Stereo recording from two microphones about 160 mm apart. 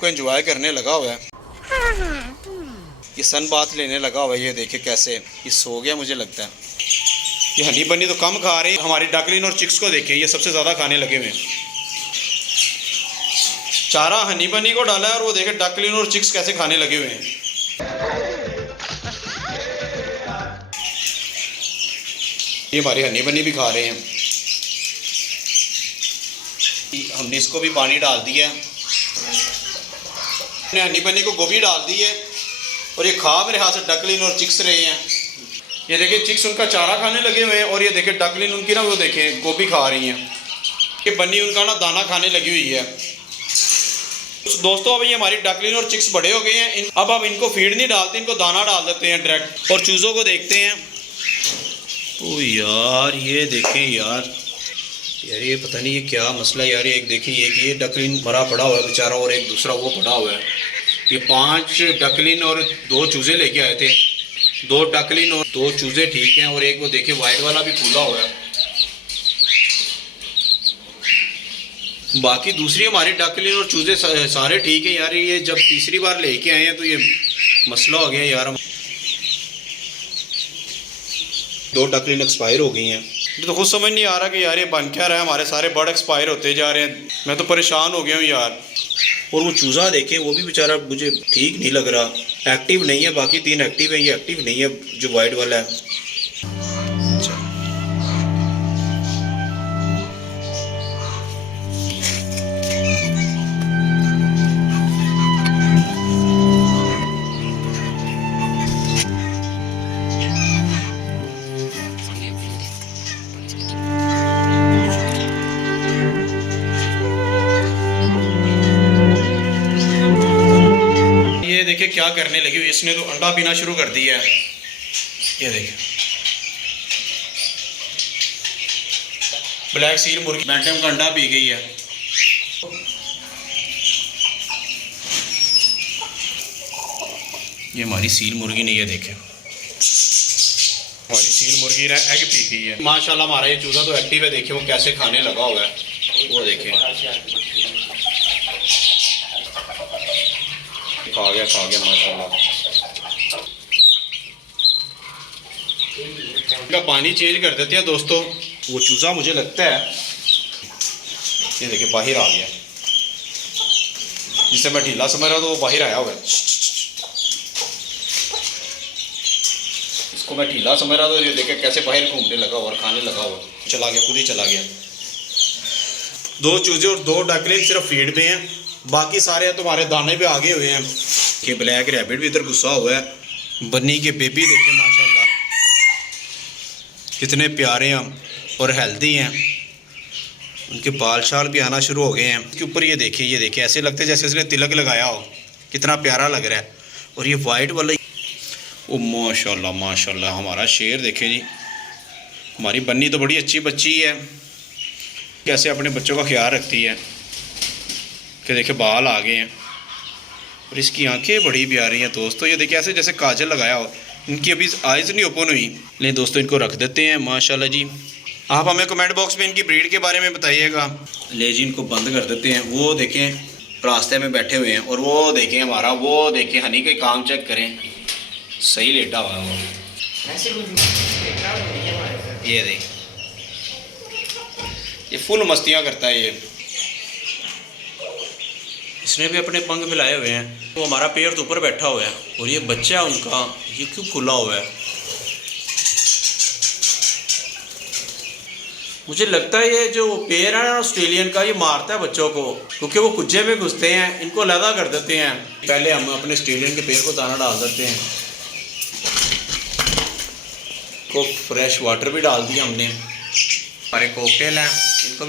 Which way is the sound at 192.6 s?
15° right (ahead or behind).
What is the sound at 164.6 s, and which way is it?
Speech, 5° left (ahead or behind).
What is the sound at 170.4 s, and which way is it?
Speech, 20° right (ahead or behind).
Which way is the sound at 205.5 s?
5° left (ahead or behind).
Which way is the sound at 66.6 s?
5° right (ahead or behind).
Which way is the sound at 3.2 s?
5° right (ahead or behind).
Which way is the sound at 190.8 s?
Centre (ahead or behind).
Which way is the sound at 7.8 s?
5° right (ahead or behind).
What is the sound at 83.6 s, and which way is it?
A man's voice, centre (ahead or behind).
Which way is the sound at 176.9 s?
15° left (ahead or behind).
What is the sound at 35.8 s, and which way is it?
A man's voice, 5° right (ahead or behind).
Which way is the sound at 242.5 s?
Centre (ahead or behind).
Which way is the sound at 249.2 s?
Centre (ahead or behind).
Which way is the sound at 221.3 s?
10° left (ahead or behind).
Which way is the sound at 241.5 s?
15° left (ahead or behind).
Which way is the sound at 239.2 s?
15° left (ahead or behind).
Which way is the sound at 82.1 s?
25° left (ahead or behind).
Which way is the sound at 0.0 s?
5° right (ahead or behind).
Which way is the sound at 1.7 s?
Centre (ahead or behind).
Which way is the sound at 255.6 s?
15° left (ahead or behind).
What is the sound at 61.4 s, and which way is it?
Speech, 5° right (ahead or behind).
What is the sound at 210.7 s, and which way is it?
A man's voice, centre (ahead or behind).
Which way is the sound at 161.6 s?
5° left (ahead or behind).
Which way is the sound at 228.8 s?
5° left (ahead or behind).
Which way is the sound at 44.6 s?
Centre (ahead or behind).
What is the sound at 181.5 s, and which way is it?
A man's voice, centre (ahead or behind).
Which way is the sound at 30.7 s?
5° right (ahead or behind).